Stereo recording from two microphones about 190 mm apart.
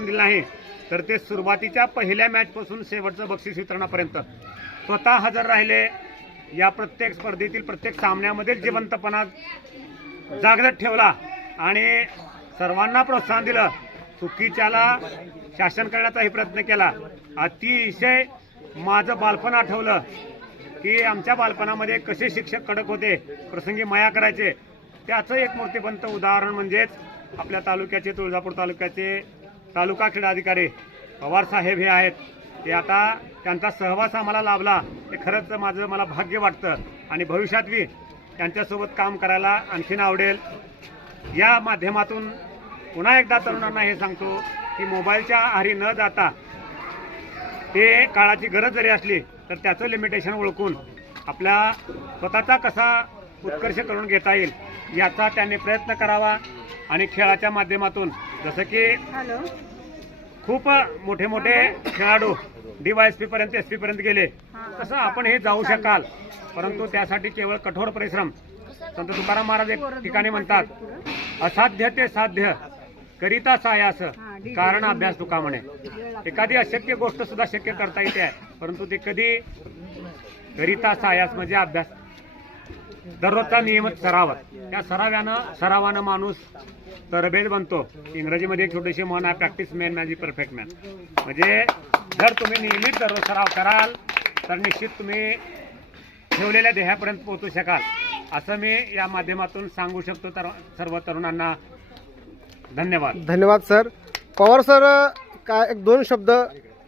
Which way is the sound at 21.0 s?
15° right (ahead or behind).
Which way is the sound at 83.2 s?
15° right (ahead or behind).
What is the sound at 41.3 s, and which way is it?
Speech, 15° right (ahead or behind).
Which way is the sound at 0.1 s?
15° right (ahead or behind).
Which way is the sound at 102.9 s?
15° right (ahead or behind).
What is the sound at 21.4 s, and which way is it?
Speech, 15° right (ahead or behind).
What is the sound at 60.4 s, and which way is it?
A man's voice, 15° right (ahead or behind).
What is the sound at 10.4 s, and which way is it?
A man's voice, 20° right (ahead or behind).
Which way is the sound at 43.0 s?
15° right (ahead or behind).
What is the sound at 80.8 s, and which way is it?
Speech, 15° right (ahead or behind).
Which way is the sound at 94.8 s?
15° right (ahead or behind).